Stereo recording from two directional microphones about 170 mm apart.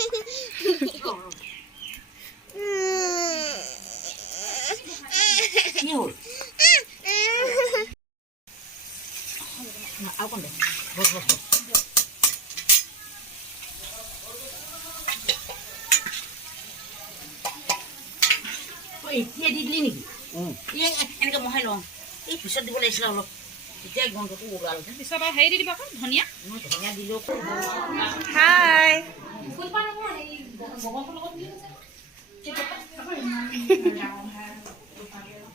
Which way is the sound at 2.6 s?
20° left (ahead or behind).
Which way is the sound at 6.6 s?
60° left (ahead or behind).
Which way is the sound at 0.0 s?
20° left (ahead or behind).